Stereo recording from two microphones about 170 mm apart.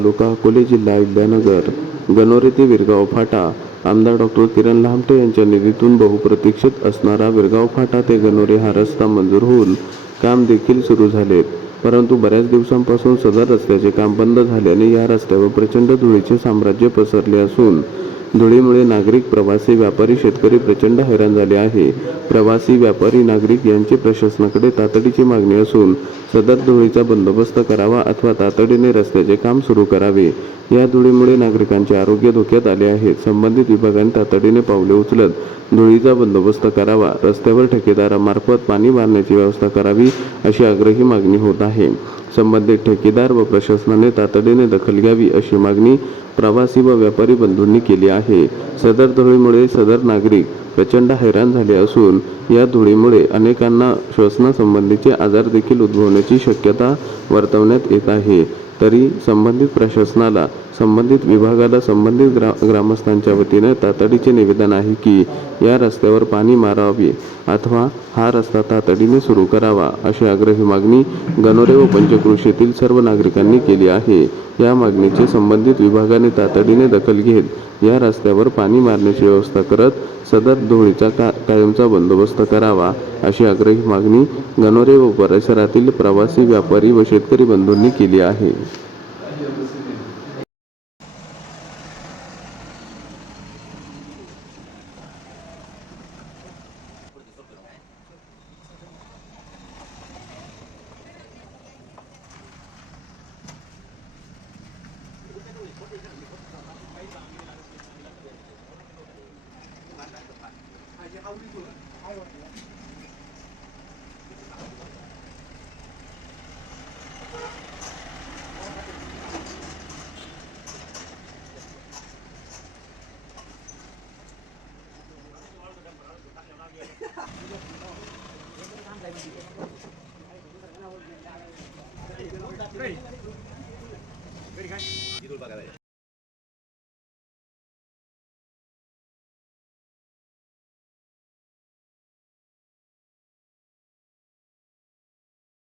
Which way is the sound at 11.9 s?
40° right (ahead or behind).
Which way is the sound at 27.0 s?
45° right (ahead or behind).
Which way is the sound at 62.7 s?
35° right (ahead or behind).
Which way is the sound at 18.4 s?
35° right (ahead or behind).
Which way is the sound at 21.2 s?
45° right (ahead or behind).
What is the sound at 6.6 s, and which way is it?
A man's voice, 45° right (ahead or behind).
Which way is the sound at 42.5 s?
45° right (ahead or behind).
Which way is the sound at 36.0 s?
45° right (ahead or behind).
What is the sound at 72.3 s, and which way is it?
Speech, 35° right (ahead or behind).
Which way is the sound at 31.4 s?
45° right (ahead or behind).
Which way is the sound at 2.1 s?
40° right (ahead or behind).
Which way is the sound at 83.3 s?
35° right (ahead or behind).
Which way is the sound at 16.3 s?
35° right (ahead or behind).